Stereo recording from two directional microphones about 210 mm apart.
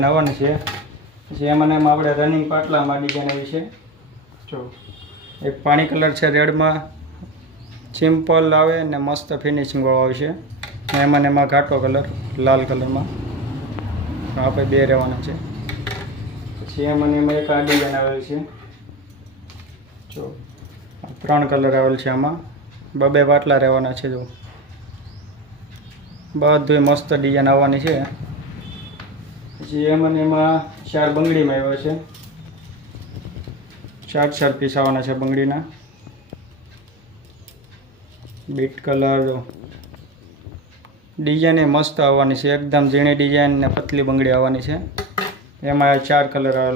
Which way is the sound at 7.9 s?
65° right (ahead or behind).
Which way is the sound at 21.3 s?
50° right (ahead or behind).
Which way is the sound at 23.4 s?
65° right (ahead or behind).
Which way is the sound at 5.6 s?
40° right (ahead or behind).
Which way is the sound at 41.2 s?
65° right (ahead or behind).